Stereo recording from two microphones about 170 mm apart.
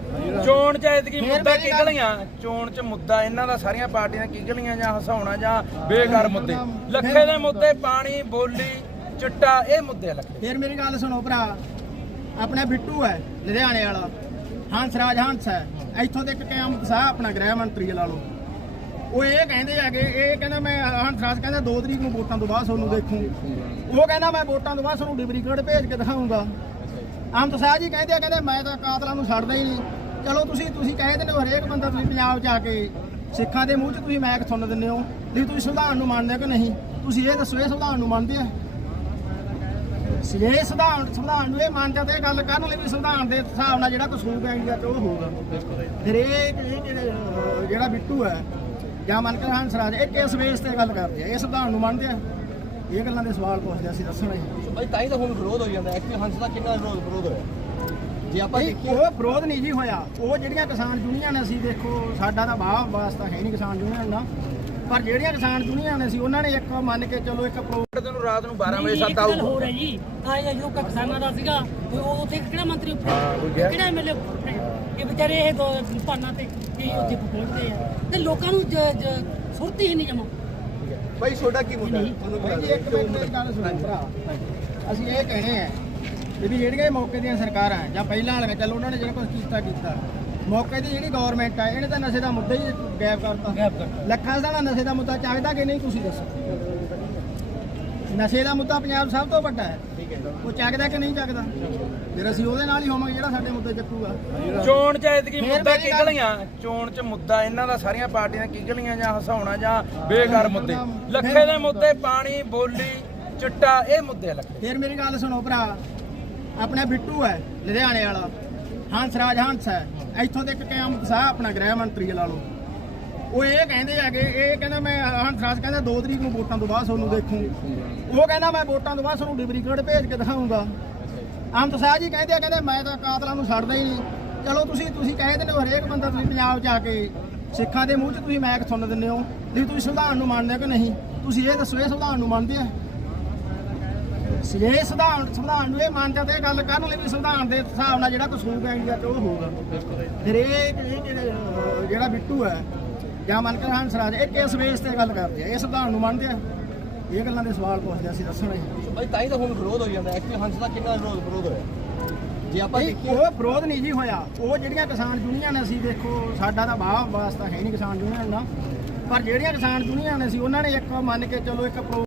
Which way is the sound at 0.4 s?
10° left (ahead or behind).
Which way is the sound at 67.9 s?
5° left (ahead or behind).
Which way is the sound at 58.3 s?
25° right (ahead or behind).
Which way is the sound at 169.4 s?
20° right (ahead or behind).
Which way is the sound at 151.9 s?
20° right (ahead or behind).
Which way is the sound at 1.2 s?
15° right (ahead or behind).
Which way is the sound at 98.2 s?
15° right (ahead or behind).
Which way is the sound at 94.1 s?
15° right (ahead or behind).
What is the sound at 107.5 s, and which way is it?
Speech, 10° left (ahead or behind).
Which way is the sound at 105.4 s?
15° right (ahead or behind).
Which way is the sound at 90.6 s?
10° right (ahead or behind).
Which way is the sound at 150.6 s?
15° right (ahead or behind).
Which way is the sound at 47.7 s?
20° right (ahead or behind).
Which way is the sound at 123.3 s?
15° right (ahead or behind).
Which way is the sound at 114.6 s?
20° right (ahead or behind).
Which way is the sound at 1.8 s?
5° left (ahead or behind).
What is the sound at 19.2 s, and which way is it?
A man's voice, 15° right (ahead or behind).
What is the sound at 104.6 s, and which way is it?
Speech, 10° left (ahead or behind).